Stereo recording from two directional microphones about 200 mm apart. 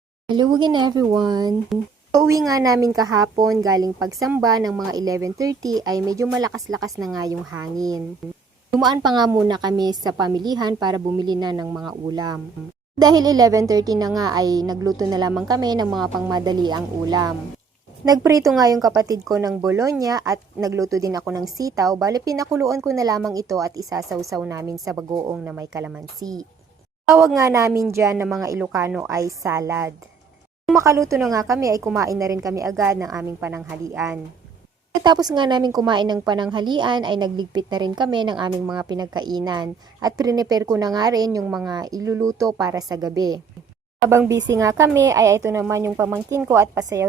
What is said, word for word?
Hello again everyone! Uwi nga namin kahapon galing pagsamba ng mga eleven thirty ay medyo malakas-lakas na nga yung hangin. Dumaan pa nga muna kami sa pamilihan para bumili na ng mga ulam. Dahil eleven thirty na nga ay nagluto na lamang kami ng mga pangmadaliang ulam. Nagprito nga yung kapatid ko ng bologna at nagluto din ako ng sitaw, bali pinakuluan ko na lamang ito at isasawsaw namin sa bagoong na may kalamansi. Tawag nga namin dyan ng mga Ilocano ay salad. Nung makaluto na nga kami ay kumain na rin kami agad ng aming pananghalian. Tapos nga namin kumain ng pananghalian ay nagligpit na rin kami ng aming mga pinagkainan at prepare ko na nga rin yung mga iluluto para sa gabi. Habang busy nga kami ay ito naman yung pamangkin ko at pasayaw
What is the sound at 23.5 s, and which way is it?
A woman's voice, 15° right (ahead or behind).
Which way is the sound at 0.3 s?
20° right (ahead or behind).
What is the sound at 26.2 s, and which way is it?
A woman's voice, 20° right (ahead or behind).